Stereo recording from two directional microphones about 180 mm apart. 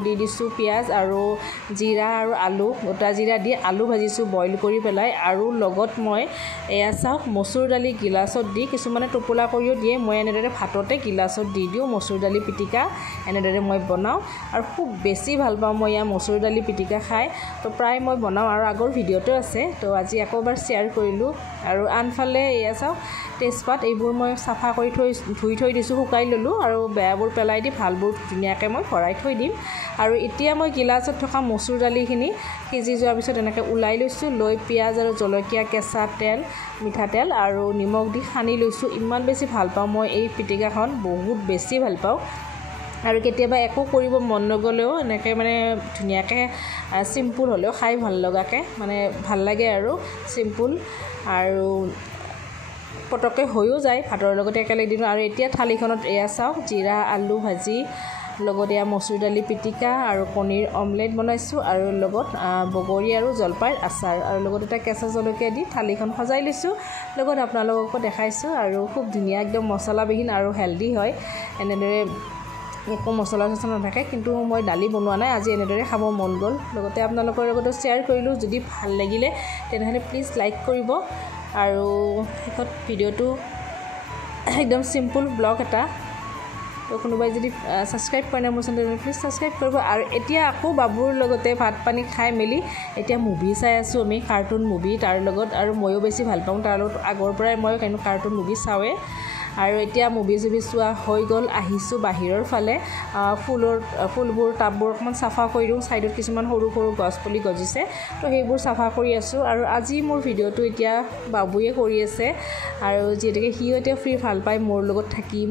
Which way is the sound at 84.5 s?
20° left (ahead or behind).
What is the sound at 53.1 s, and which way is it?
A woman's voice, 20° left (ahead or behind).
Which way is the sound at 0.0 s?
20° left (ahead or behind).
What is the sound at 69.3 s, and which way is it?
A woman's voice, 20° left (ahead or behind).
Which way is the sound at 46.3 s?
25° left (ahead or behind).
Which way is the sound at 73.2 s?
20° left (ahead or behind).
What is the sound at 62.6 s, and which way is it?
Speech, centre (ahead or behind).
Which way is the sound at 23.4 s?
20° left (ahead or behind).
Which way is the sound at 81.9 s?
Centre (ahead or behind).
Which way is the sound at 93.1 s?
25° left (ahead or behind).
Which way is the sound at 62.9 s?
20° left (ahead or behind).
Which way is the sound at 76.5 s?
20° left (ahead or behind).